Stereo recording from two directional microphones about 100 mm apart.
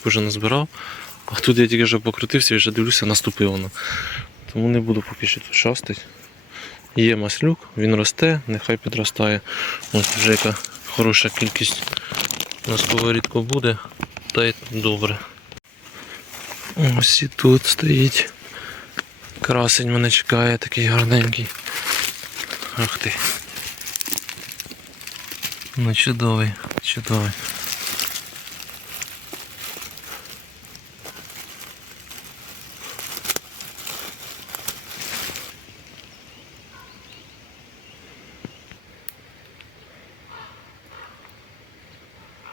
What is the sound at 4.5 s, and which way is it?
Speech, 5° left (ahead or behind).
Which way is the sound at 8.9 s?
60° right (ahead or behind).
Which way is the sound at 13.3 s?
10° left (ahead or behind).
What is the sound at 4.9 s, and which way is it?
Speech, 20° left (ahead or behind).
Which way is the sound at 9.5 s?
30° right (ahead or behind).